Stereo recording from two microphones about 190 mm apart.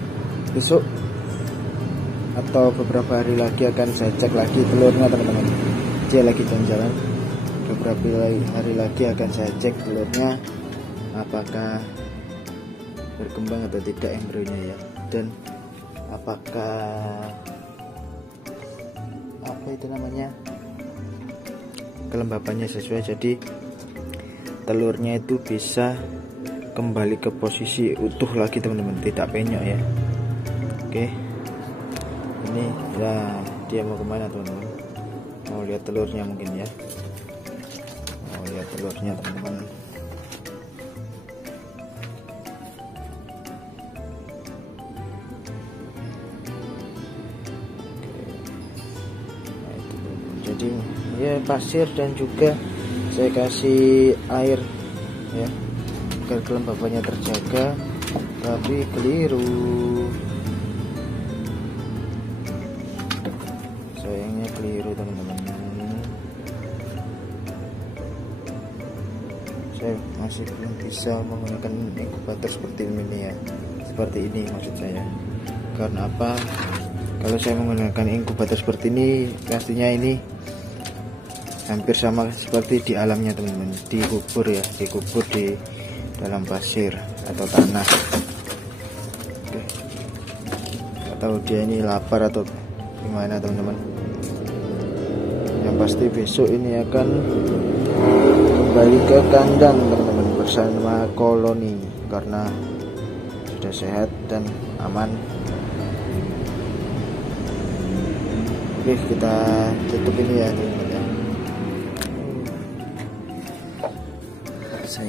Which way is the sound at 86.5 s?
15° right (ahead or behind).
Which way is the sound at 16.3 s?
15° left (ahead or behind).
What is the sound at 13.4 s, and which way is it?
Speech, centre (ahead or behind).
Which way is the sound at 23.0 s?
5° right (ahead or behind).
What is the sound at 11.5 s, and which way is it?
Speech, 15° left (ahead or behind).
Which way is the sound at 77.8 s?
15° right (ahead or behind).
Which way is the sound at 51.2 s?
10° left (ahead or behind).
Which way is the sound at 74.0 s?
10° left (ahead or behind).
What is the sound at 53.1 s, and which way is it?
Speech, 10° left (ahead or behind).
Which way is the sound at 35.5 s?
5° left (ahead or behind).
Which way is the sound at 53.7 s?
10° left (ahead or behind).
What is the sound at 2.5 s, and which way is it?
Speech, 15° left (ahead or behind).